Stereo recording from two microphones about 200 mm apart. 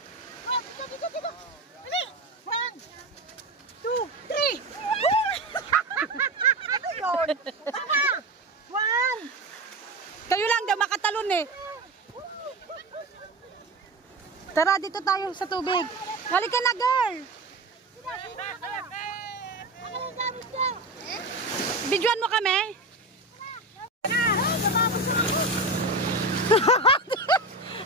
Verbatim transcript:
Dito, dito, dito. Dali. One, two, three. Ano yun? Tama. One. Kayo lang daw makatalon eh. Tara, dito tayo sa tubig. Halika na, girl. Bidyoan mo kami?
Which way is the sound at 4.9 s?
30° left (ahead or behind).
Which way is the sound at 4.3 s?
50° left (ahead or behind).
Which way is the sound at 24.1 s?
50° left (ahead or behind).